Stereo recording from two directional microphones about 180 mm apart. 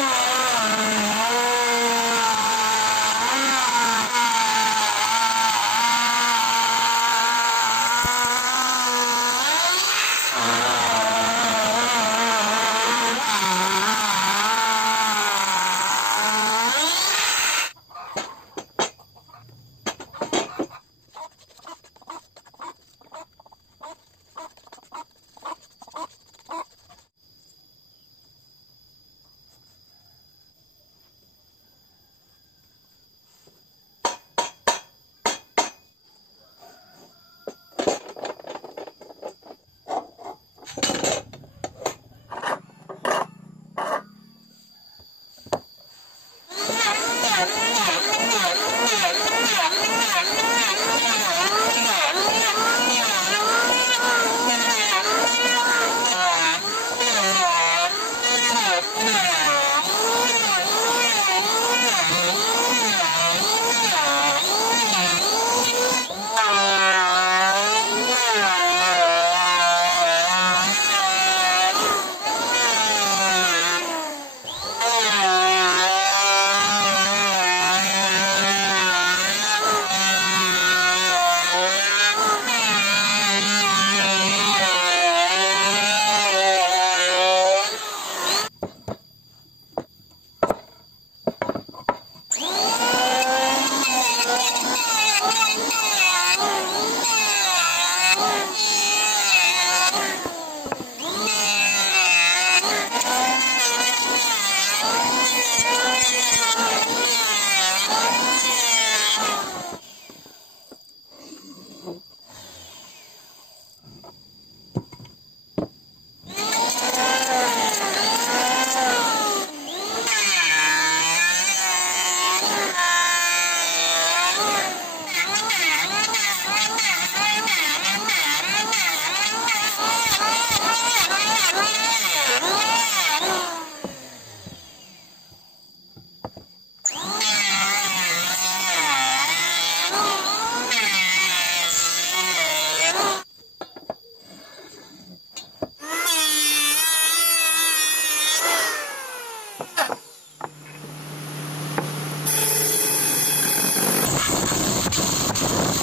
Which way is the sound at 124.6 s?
10° left (ahead or behind).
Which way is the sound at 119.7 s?
35° left (ahead or behind).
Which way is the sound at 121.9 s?
Centre (ahead or behind).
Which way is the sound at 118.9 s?
20° left (ahead or behind).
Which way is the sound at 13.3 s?
5° left (ahead or behind).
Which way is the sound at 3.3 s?
Centre (ahead or behind).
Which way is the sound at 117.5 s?
5° left (ahead or behind).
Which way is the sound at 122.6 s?
5° left (ahead or behind).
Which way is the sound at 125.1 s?
Centre (ahead or behind).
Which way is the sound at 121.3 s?
15° left (ahead or behind).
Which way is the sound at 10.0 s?
10° right (ahead or behind).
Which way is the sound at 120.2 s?
5° right (ahead or behind).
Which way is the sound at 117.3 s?
5° right (ahead or behind).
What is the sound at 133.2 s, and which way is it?
Music, 5° left (ahead or behind).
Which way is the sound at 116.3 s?
30° left (ahead or behind).